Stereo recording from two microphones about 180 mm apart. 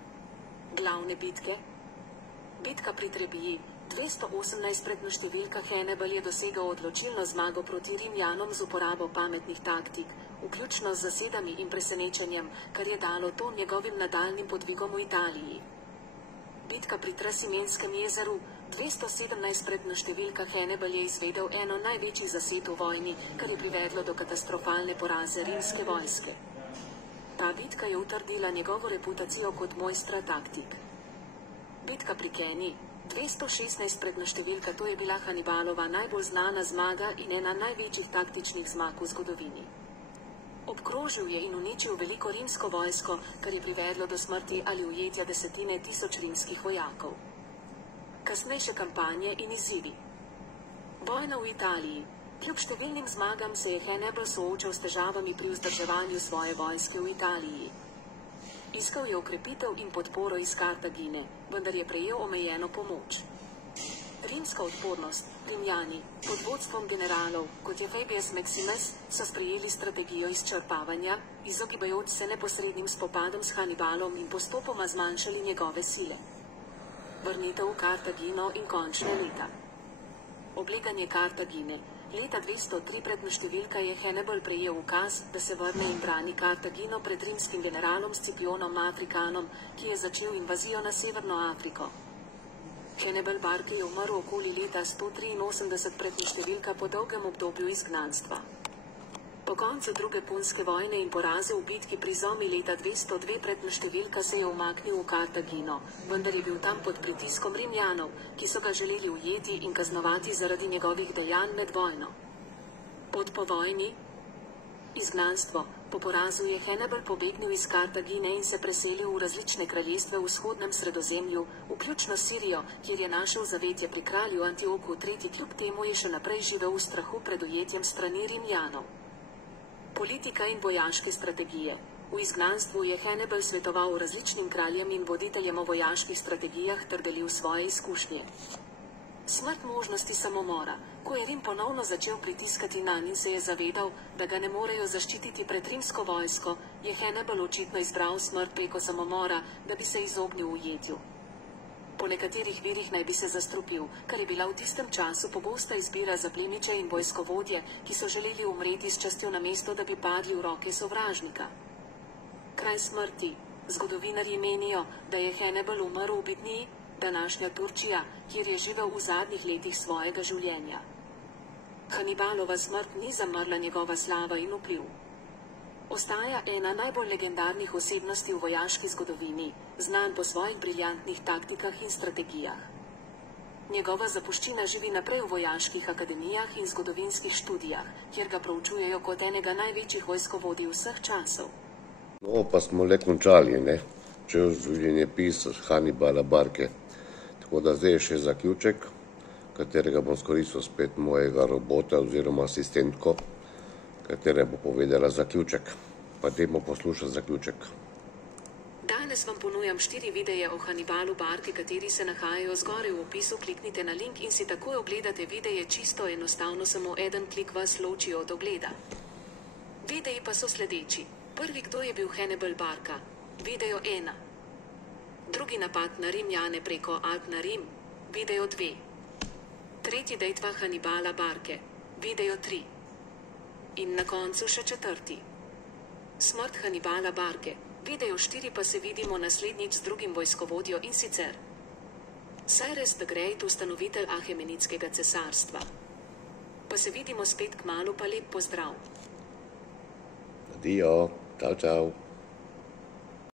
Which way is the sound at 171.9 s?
25° left (ahead or behind).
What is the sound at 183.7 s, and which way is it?
A woman's voice, 25° left (ahead or behind).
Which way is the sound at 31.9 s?
25° left (ahead or behind).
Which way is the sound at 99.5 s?
25° left (ahead or behind).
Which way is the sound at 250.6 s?
Centre (ahead or behind).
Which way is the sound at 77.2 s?
25° left (ahead or behind).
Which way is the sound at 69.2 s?
25° left (ahead or behind).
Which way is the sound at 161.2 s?
25° left (ahead or behind).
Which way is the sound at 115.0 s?
25° left (ahead or behind).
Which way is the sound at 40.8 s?
25° left (ahead or behind).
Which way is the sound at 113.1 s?
25° left (ahead or behind).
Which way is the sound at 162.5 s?
25° left (ahead or behind).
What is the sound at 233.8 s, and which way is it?
A woman's voice, 25° left (ahead or behind).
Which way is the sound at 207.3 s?
5° right (ahead or behind).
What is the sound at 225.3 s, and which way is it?
A woman's voice, 25° left (ahead or behind).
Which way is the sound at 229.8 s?
30° left (ahead or behind).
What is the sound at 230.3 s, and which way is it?
A woman's voice, 25° left (ahead or behind).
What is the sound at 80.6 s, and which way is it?
Speech, 25° left (ahead or behind).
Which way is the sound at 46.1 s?
25° left (ahead or behind).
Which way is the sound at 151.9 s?
25° left (ahead or behind).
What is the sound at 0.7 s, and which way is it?
Speech, 25° left (ahead or behind).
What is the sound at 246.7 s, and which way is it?
A woman's voice, 25° left (ahead or behind).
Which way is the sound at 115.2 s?
25° left (ahead or behind).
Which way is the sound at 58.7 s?
25° left (ahead or behind).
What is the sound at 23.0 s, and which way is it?
Speech, 25° left (ahead or behind).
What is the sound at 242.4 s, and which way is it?
A woman's voice, 25° left (ahead or behind).